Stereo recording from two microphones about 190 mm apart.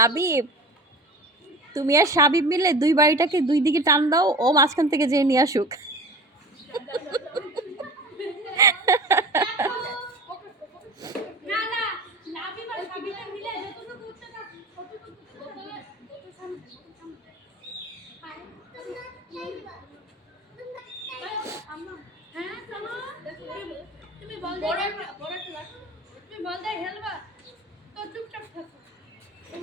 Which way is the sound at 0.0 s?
15° right (ahead or behind).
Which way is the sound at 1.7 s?
15° right (ahead or behind).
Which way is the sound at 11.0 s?
20° right (ahead or behind).